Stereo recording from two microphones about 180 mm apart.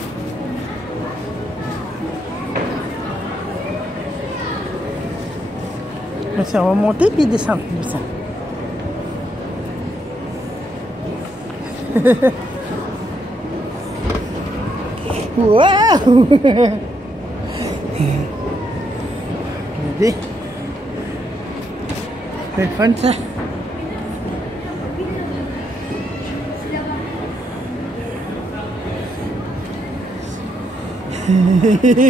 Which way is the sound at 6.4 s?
Centre (ahead or behind).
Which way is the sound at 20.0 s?
20° right (ahead or behind).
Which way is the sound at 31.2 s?
40° right (ahead or behind).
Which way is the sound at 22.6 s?
15° right (ahead or behind).